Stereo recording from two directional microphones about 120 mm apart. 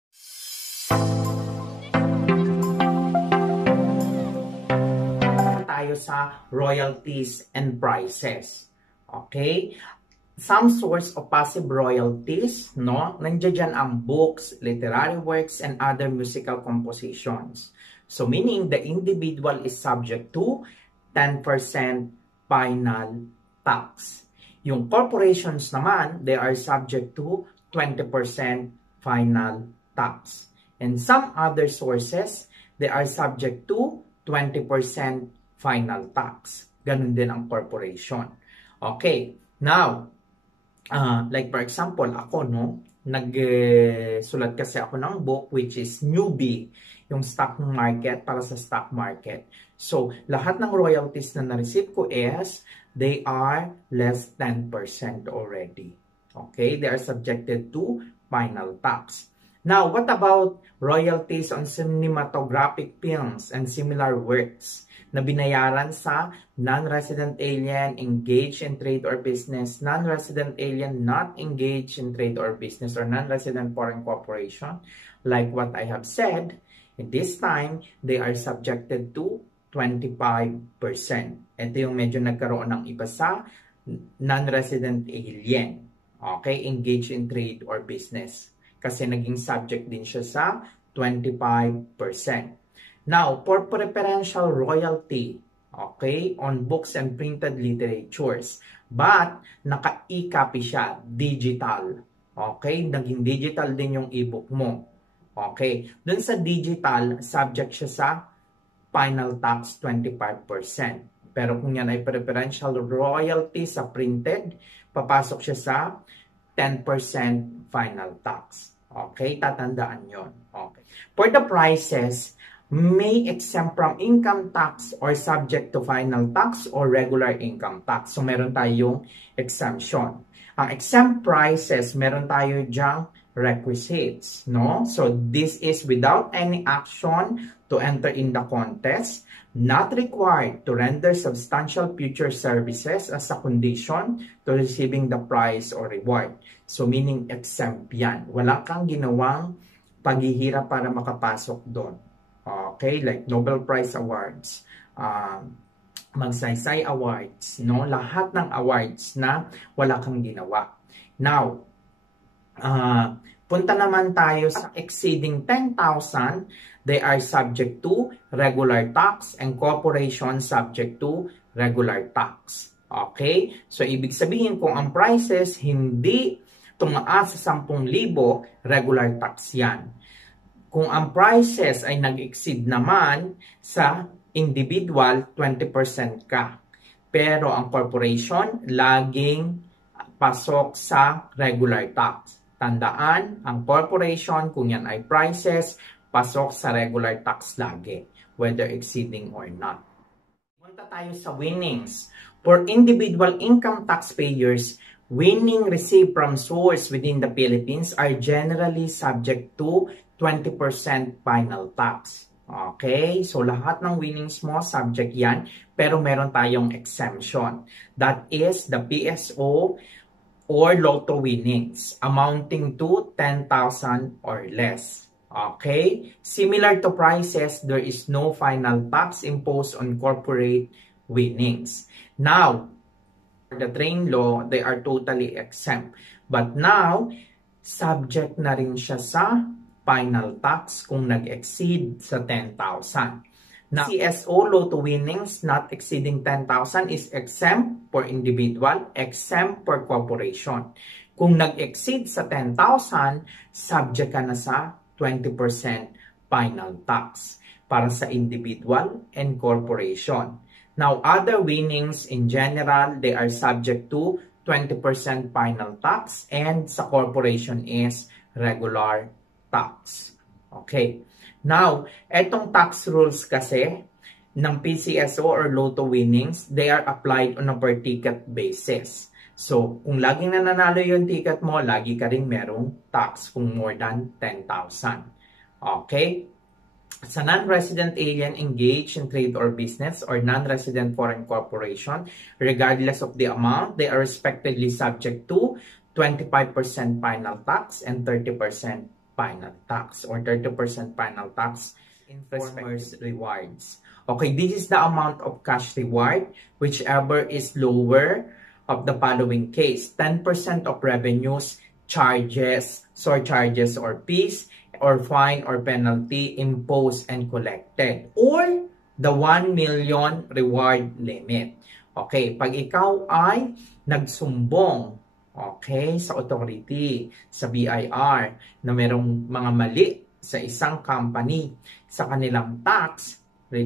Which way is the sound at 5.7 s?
15° left (ahead or behind).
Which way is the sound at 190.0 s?
15° left (ahead or behind).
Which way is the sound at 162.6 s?
20° left (ahead or behind).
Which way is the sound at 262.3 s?
15° left (ahead or behind).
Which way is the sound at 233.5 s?
15° left (ahead or behind).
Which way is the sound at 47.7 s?
15° left (ahead or behind).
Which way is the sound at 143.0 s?
20° left (ahead or behind).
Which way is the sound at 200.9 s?
15° left (ahead or behind).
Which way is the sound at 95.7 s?
20° left (ahead or behind).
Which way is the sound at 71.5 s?
15° left (ahead or behind).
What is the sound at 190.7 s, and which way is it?
Speech, 15° left (ahead or behind).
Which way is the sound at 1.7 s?
Centre (ahead or behind).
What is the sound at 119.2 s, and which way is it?
Speech, 15° left (ahead or behind).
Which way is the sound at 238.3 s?
15° left (ahead or behind).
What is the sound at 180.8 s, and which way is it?
Speech, 15° left (ahead or behind).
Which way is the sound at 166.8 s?
15° left (ahead or behind).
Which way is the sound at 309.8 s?
15° left (ahead or behind).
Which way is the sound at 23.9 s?
15° left (ahead or behind).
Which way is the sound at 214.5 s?
15° left (ahead or behind).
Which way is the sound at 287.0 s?
15° left (ahead or behind).